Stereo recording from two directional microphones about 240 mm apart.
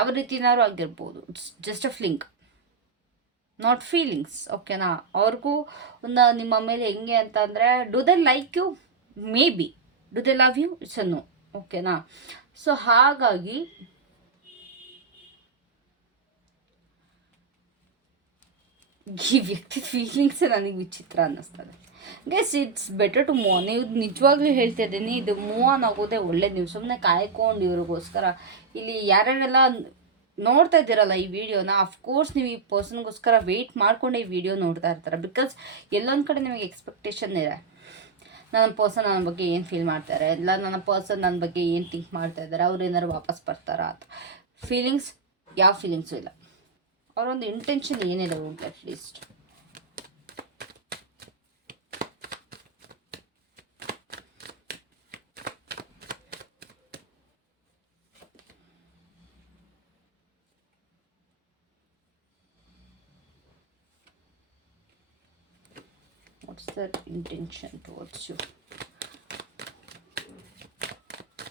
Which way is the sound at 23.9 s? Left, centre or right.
Right.